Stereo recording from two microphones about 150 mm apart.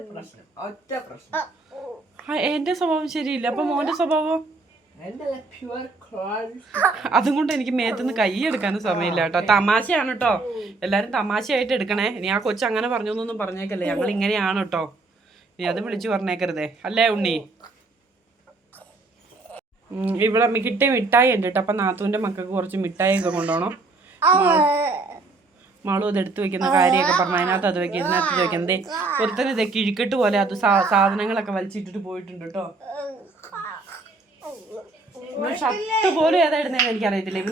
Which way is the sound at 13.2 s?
10° left (ahead or behind).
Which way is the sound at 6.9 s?
Centre (ahead or behind).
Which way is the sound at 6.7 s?
10° left (ahead or behind).